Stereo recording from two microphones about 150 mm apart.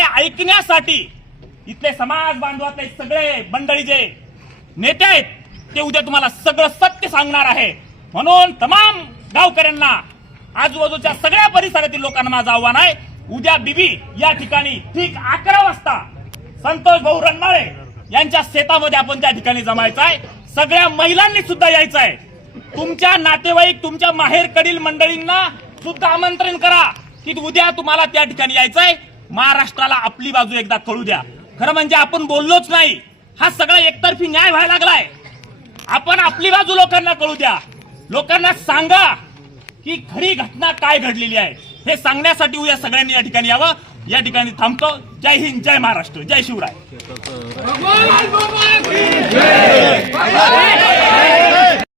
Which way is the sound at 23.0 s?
40° left (ahead or behind).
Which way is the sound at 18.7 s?
35° left (ahead or behind).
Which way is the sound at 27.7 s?
35° left (ahead or behind).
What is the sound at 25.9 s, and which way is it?
Speech, centre (ahead or behind).